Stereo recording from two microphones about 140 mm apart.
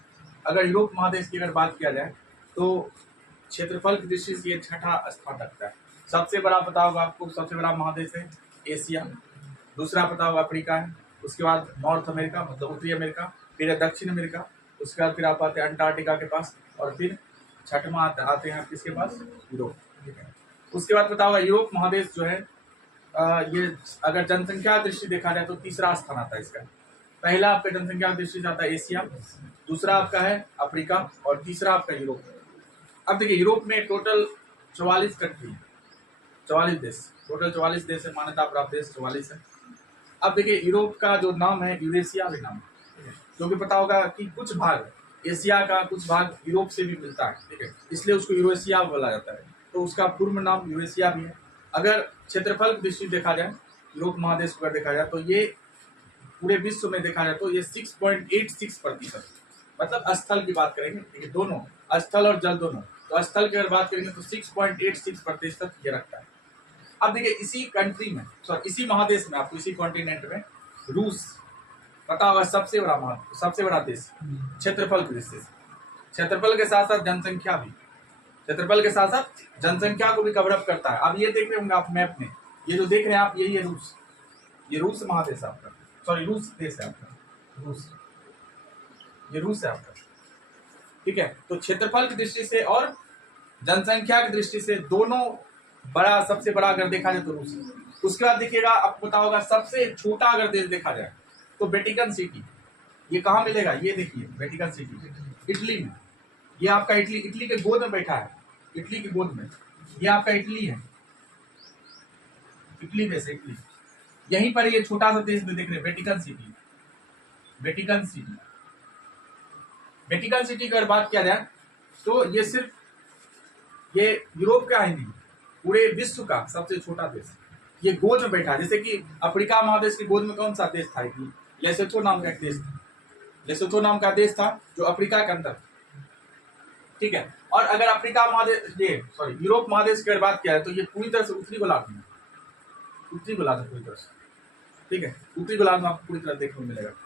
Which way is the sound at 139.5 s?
10° left (ahead or behind).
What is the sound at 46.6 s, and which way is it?
A man's voice, 35° left (ahead or behind).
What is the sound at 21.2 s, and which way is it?
A man's voice, 25° left (ahead or behind).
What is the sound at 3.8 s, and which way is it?
Speech, 45° left (ahead or behind).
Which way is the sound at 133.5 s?
35° left (ahead or behind).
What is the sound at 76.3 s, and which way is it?
Speech, 5° left (ahead or behind).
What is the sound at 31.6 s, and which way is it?
A man's voice, 25° left (ahead or behind).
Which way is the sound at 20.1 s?
35° left (ahead or behind).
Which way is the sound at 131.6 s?
35° left (ahead or behind).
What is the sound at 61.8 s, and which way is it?
Speech, 30° left (ahead or behind).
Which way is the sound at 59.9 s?
35° left (ahead or behind).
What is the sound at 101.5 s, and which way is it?
A man's voice, 30° left (ahead or behind).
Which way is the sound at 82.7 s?
30° left (ahead or behind).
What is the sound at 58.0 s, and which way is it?
Speech, 45° left (ahead or behind).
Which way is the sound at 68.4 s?
35° left (ahead or behind).